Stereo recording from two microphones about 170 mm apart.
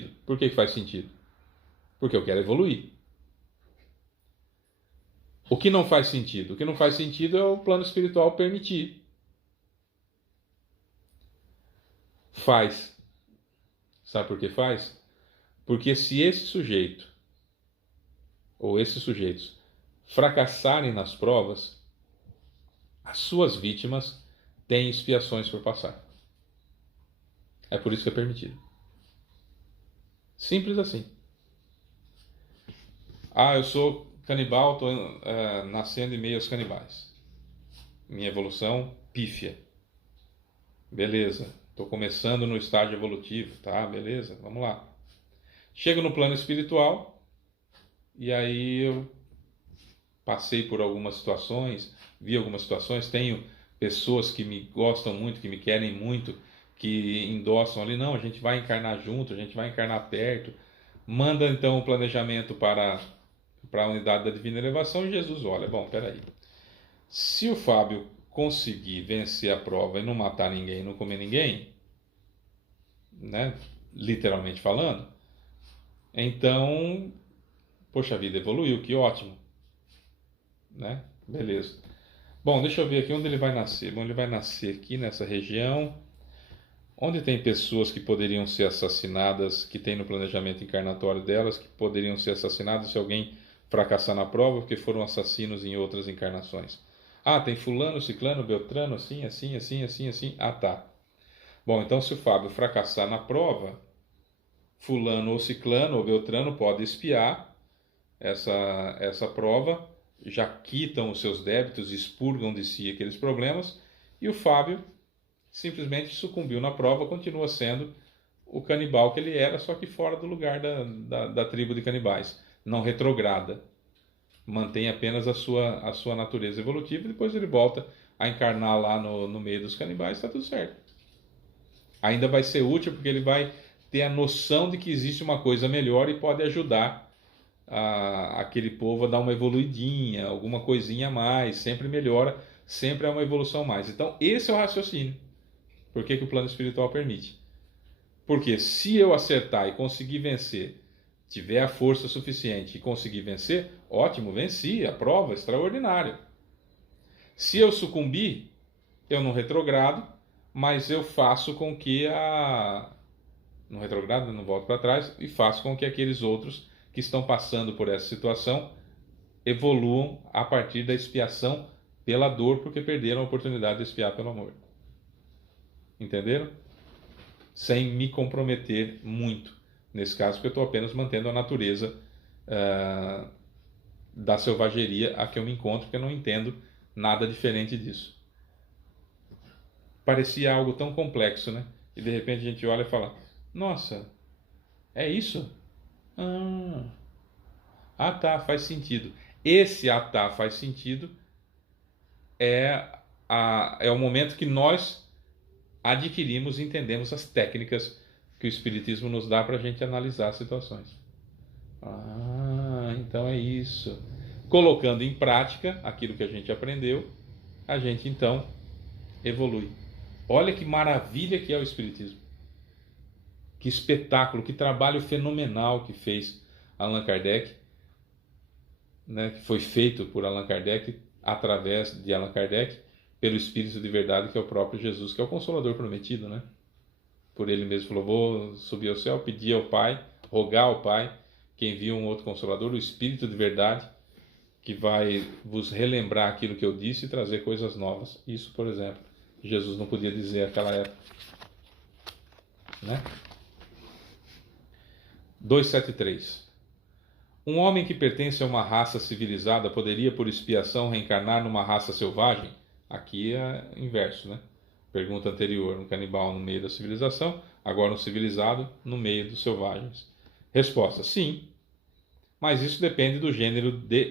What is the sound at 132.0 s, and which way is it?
Speech, 45° left (ahead or behind).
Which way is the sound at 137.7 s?
50° left (ahead or behind).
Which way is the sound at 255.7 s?
45° left (ahead or behind).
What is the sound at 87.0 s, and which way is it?
Speech, 50° left (ahead or behind).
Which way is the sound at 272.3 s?
45° left (ahead or behind).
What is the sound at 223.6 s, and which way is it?
A man's voice, 45° left (ahead or behind).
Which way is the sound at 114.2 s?
45° left (ahead or behind).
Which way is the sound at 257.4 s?
40° left (ahead or behind).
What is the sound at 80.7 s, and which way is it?
Speech, 50° left (ahead or behind).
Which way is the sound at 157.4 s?
45° left (ahead or behind).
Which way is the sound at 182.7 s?
45° left (ahead or behind).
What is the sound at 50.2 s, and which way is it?
Speech, 45° left (ahead or behind).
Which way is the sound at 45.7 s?
45° left (ahead or behind).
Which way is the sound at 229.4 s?
40° left (ahead or behind).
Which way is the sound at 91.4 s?
45° left (ahead or behind).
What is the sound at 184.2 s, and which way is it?
Speech, 45° left (ahead or behind).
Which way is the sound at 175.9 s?
45° left (ahead or behind).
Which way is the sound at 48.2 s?
45° left (ahead or behind).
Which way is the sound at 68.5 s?
50° left (ahead or behind).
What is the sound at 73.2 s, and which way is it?
Speech, 50° left (ahead or behind).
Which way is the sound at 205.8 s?
45° left (ahead or behind).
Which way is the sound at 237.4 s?
45° left (ahead or behind).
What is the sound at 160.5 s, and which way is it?
Speech, 45° left (ahead or behind).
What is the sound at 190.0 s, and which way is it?
Speech, 50° left (ahead or behind).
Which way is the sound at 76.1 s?
50° left (ahead or behind).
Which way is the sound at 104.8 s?
50° left (ahead or behind).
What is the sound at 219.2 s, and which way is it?
A man's voice, 45° left (ahead or behind).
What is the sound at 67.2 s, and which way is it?
Speech, 50° left (ahead or behind).